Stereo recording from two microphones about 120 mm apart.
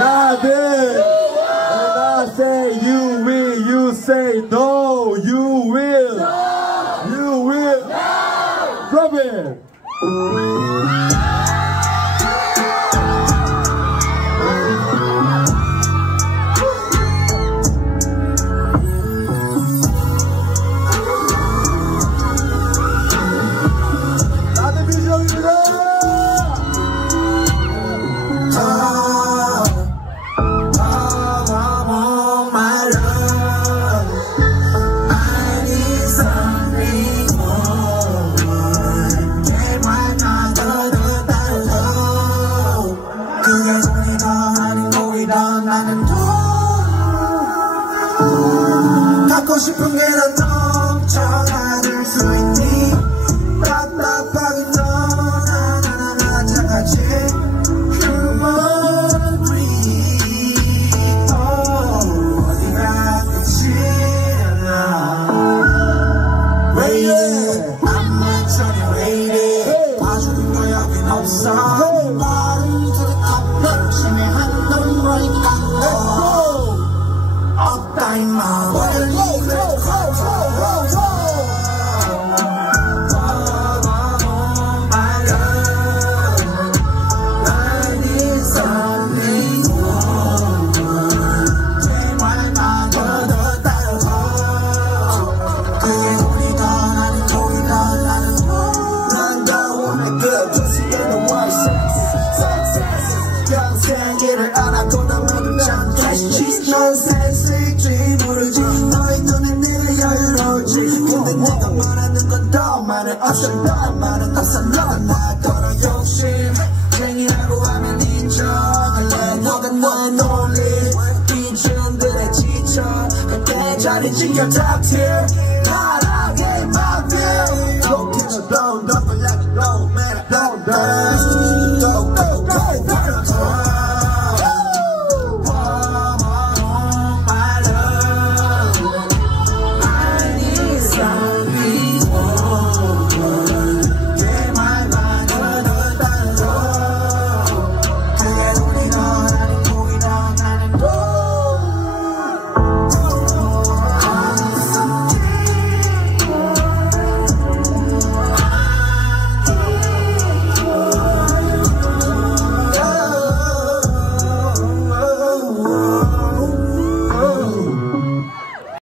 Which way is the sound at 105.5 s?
40° right (ahead or behind).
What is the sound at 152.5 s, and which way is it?
Music, 35° right (ahead or behind).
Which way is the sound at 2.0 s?
35° right (ahead or behind).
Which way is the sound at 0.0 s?
40° right (ahead or behind).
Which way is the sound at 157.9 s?
45° right (ahead or behind).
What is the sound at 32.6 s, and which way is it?
Music, 30° right (ahead or behind).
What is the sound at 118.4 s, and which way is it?
Music, 35° right (ahead or behind).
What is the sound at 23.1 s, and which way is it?
Music, 35° right (ahead or behind).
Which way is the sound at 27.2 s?
45° right (ahead or behind).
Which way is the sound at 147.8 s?
40° right (ahead or behind).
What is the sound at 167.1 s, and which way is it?
Music, 30° right (ahead or behind).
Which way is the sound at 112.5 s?
35° right (ahead or behind).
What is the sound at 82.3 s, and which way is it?
Music, 30° right (ahead or behind).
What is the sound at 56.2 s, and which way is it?
Music, 30° right (ahead or behind).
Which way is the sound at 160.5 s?
45° right (ahead or behind).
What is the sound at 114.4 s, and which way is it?
Music, 35° right (ahead or behind).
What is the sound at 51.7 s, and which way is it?
Music, 25° right (ahead or behind).